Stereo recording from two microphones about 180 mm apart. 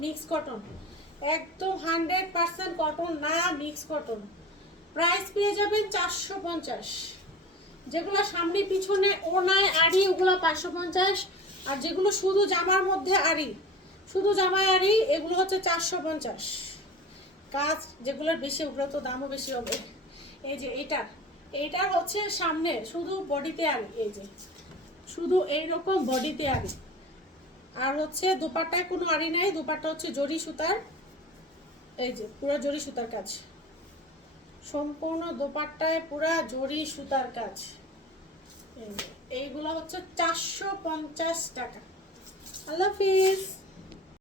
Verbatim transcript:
Mix cotton, একদম hundred percent cotton না, mix cotton. Price পেয়ে যাবেন চারশো পঞ্চাশ। যেগুলো সামনে পিছনে ওনায় আড়ি ওগুলো পাঁচশো পঞ্চাশ, আর যেগুলো শুধু জামার মধ্যে আড়ি, শুধু জামায় আড়ি, এগুলো হচ্ছে চারশো পঞ্চাশ। কাজ যেগুলোর বেশি ওগুলো তো দামও বেশি হবে। এই যে এটা, এইটার হচ্ছে সামনে শুধু বডিতে আড়ি, এই যে শুধু এইরকম বডিতে আড়ি, আর হচ্ছে দুপাট্টায় কোনো আড়ি নাই, দুপাট্টা হচ্ছে জরি সুতার, এই যে পুরো জরি সুতার কাজ, সম্পূর্ণ দোপাট্টায় পুরা জরি সুতার কাজ। এইগুলো হচ্ছে চারশো পঞ্চাশ টাকা। আল্লাহ হাফিজ।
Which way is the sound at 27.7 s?
30° left (ahead or behind).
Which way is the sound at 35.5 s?
30° left (ahead or behind).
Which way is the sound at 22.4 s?
30° left (ahead or behind).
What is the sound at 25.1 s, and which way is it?
A woman's voice, 35° left (ahead or behind).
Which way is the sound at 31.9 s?
30° left (ahead or behind).